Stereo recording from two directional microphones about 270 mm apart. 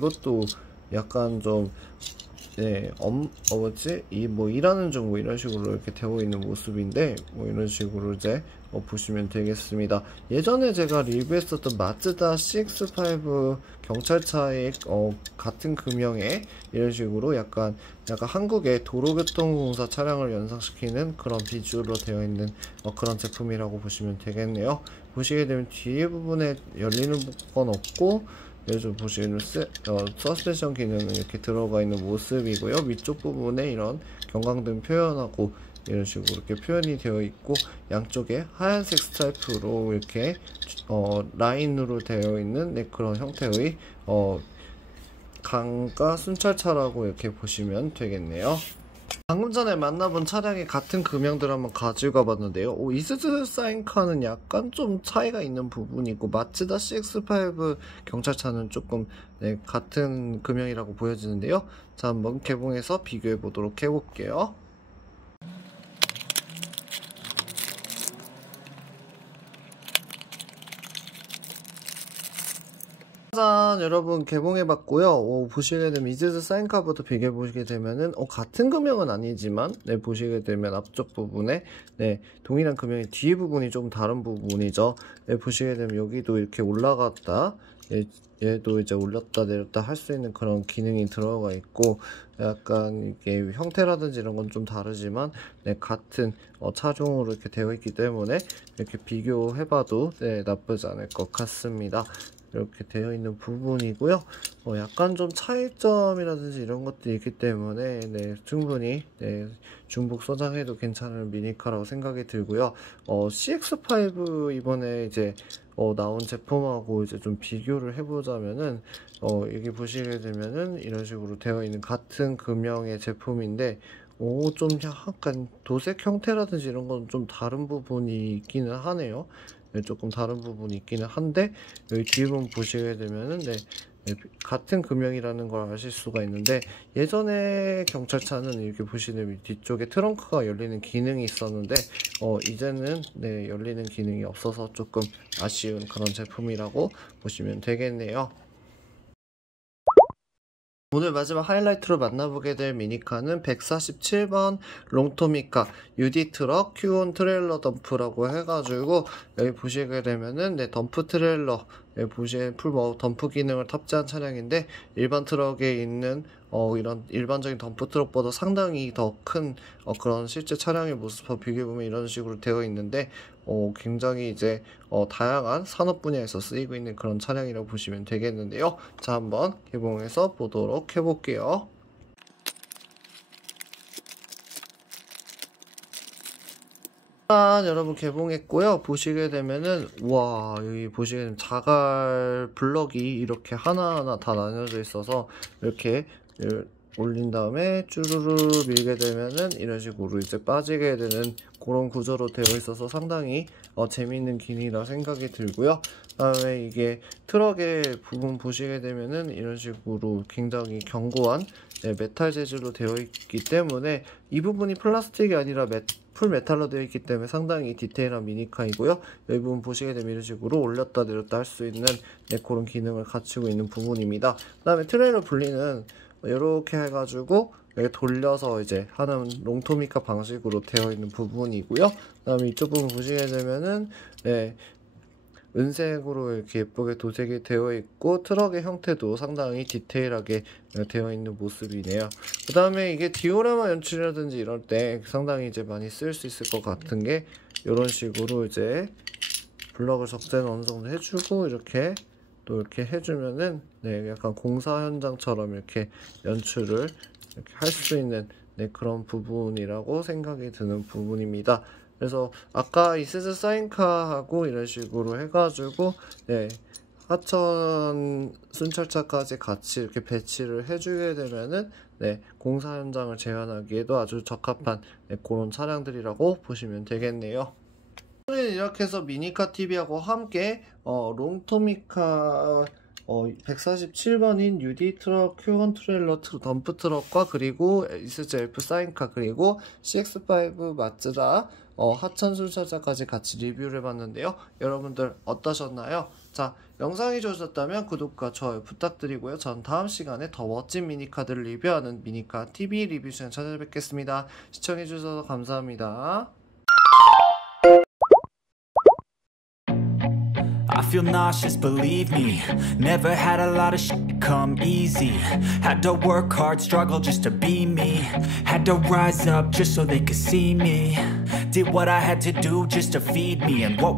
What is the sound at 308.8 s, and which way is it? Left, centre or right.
Plop, centre.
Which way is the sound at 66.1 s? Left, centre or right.
Centre.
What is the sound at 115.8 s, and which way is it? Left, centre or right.
Speech, centre.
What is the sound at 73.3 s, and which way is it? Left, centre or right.
Speech, centre.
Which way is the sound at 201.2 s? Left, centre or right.
Centre.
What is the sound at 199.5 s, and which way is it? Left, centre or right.
Speech, centre.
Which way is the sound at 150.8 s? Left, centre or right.
Centre.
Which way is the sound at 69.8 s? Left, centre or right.
Centre.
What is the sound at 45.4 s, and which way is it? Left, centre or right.
Speech, centre.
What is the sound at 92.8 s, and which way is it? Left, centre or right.
Speech, centre.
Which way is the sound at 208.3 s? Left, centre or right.
Centre.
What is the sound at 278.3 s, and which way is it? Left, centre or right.
Speech, centre.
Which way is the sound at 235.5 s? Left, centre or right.
Centre.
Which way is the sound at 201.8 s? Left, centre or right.
Centre.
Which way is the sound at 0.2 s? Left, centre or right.
Centre.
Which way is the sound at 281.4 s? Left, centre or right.
Right.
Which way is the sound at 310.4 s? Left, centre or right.
Centre.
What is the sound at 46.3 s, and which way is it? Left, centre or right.
Speech, centre.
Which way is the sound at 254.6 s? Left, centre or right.
Centre.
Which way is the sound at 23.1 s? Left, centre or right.
Centre.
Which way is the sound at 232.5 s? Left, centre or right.
Centre.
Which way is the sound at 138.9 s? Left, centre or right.
Centre.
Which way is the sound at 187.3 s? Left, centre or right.
Centre.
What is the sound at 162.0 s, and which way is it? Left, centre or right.
Speech, centre.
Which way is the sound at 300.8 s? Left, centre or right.
Centre.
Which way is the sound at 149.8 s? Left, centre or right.
Centre.